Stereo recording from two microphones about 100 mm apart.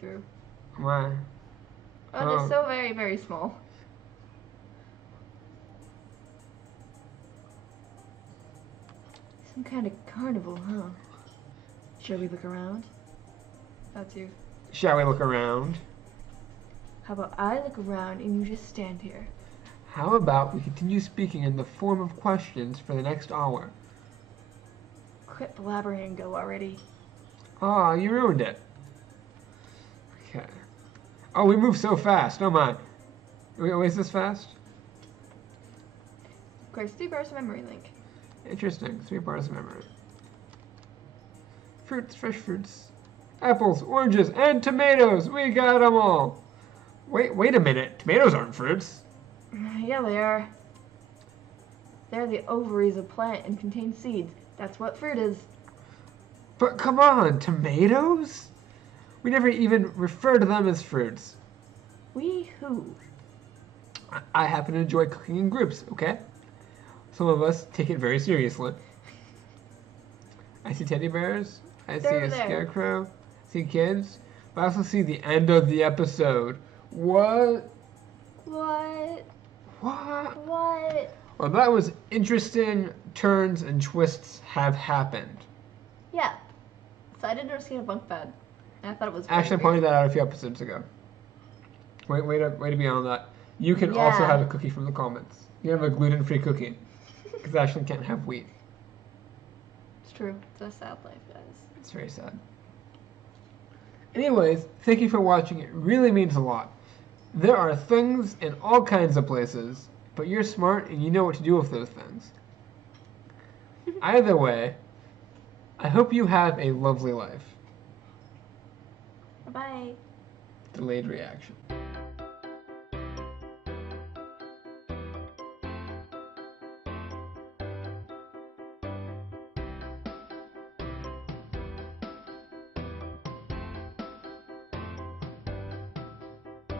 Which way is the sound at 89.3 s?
5° right (ahead or behind).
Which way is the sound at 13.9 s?
10° left (ahead or behind).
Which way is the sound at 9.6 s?
15° left (ahead or behind).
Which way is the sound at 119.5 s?
10° left (ahead or behind).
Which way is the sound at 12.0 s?
10° left (ahead or behind).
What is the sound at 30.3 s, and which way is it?
A man's voice, centre (ahead or behind).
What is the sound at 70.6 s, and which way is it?
Speech, 5° right (ahead or behind).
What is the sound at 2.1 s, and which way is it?
A woman's voice, 10° left (ahead or behind).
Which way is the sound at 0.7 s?
5° right (ahead or behind).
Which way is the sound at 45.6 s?
5° right (ahead or behind).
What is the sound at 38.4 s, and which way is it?
A man's voice, 5° right (ahead or behind).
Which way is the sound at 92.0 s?
5° right (ahead or behind).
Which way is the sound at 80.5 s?
15° left (ahead or behind).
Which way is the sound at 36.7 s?
10° left (ahead or behind).